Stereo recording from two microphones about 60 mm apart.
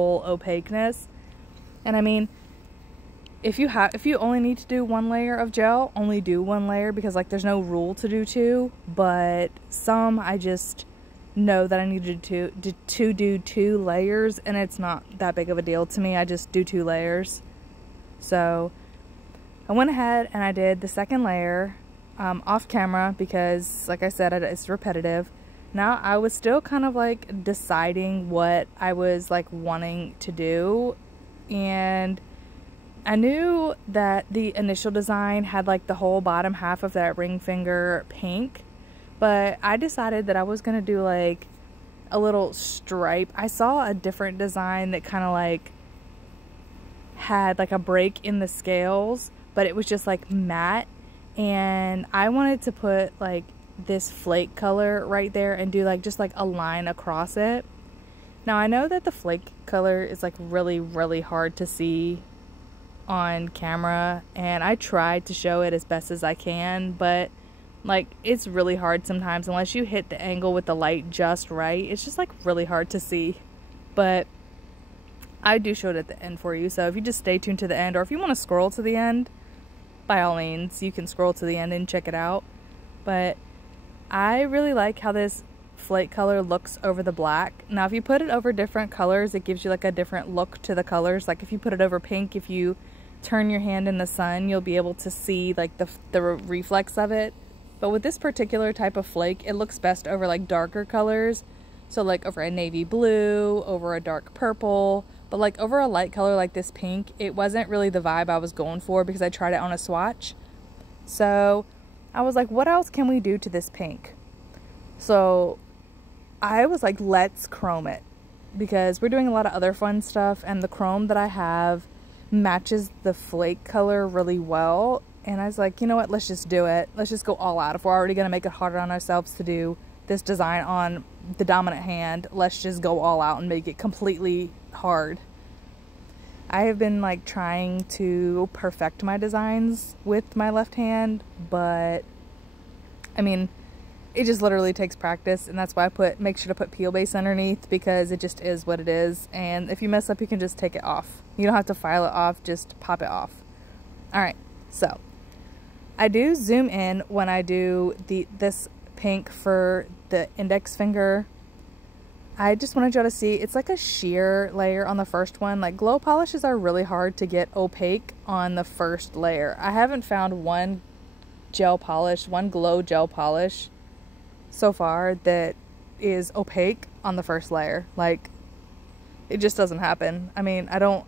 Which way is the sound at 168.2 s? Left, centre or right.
Right.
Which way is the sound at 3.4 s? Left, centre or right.
Right.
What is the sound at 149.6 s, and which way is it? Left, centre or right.
A woman's voice, right.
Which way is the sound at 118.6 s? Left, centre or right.
Right.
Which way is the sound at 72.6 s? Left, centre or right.
Right.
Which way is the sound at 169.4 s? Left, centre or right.
Right.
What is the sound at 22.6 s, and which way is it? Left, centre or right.
Speech, right.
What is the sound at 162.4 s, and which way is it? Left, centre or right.
A woman's voice, right.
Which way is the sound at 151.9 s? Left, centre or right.
Right.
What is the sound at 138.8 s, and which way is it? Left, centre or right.
A woman's voice, right.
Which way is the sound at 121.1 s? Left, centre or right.
Right.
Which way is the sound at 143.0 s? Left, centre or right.
Right.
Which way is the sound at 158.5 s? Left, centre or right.
Right.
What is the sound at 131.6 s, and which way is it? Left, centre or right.
Speech, right.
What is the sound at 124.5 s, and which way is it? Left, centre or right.
Speech, right.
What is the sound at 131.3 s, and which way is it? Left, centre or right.
Speech, right.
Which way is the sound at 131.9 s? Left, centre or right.
Right.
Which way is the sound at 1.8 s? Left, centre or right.
Right.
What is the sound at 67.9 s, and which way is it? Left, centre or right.
Speech, right.